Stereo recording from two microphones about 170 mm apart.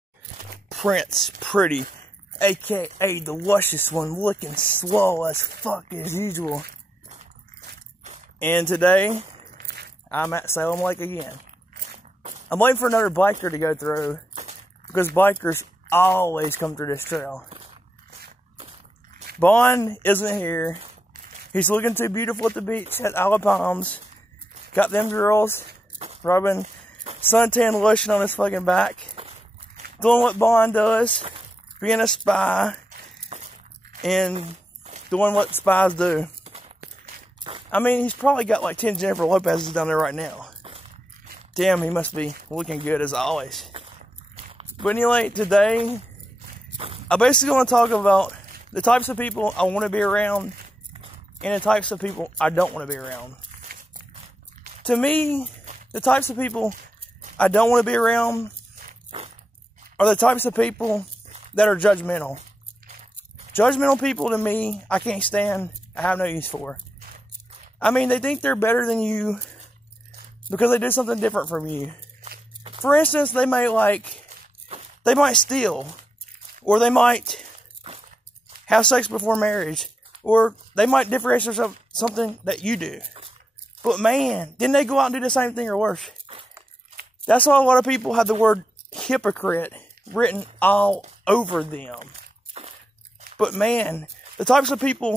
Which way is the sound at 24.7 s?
10° left (ahead or behind).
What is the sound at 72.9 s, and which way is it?
Speech, 10° left (ahead or behind).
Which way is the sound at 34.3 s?
40° right (ahead or behind).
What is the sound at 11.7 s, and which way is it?
Biting, 50° right (ahead or behind).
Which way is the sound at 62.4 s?
45° right (ahead or behind).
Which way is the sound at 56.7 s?
45° right (ahead or behind).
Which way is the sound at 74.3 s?
40° right (ahead or behind).